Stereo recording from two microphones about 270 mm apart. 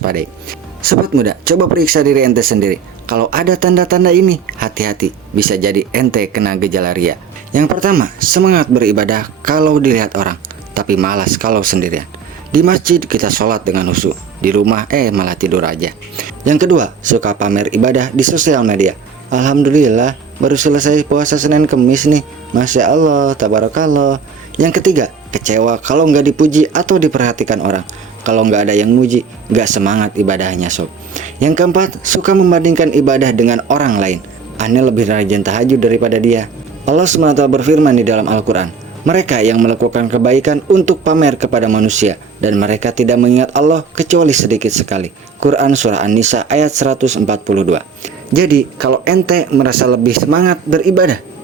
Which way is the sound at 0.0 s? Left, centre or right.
Right.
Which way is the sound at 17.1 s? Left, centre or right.
Right.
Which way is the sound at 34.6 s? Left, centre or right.
Right.